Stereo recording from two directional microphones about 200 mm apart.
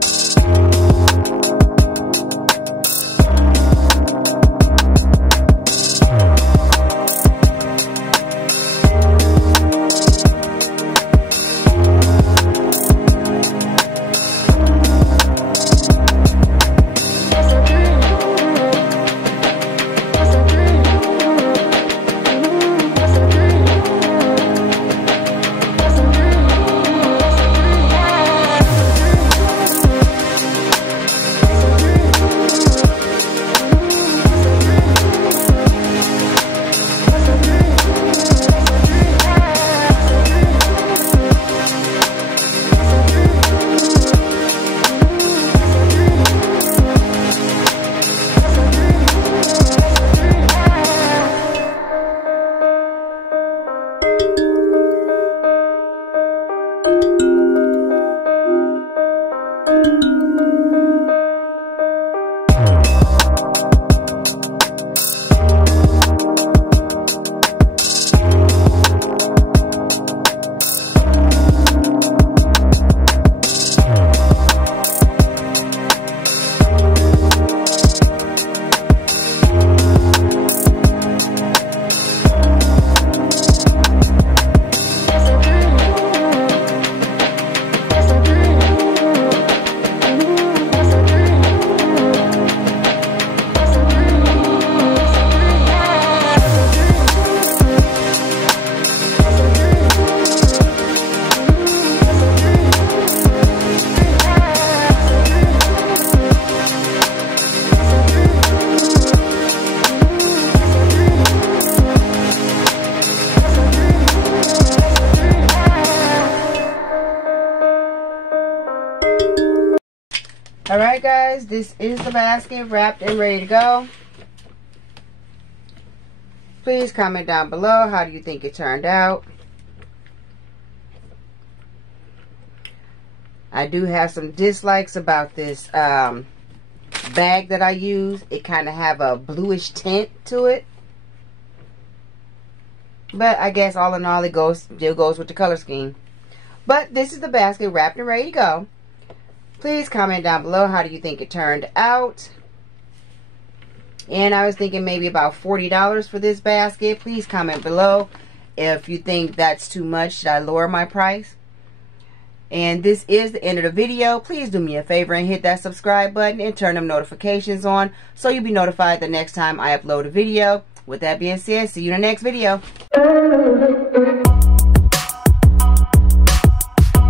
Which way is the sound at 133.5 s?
15° left (ahead or behind).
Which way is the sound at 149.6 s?
15° left (ahead or behind).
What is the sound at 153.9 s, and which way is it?
Speech, 15° left (ahead or behind).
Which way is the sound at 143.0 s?
15° left (ahead or behind).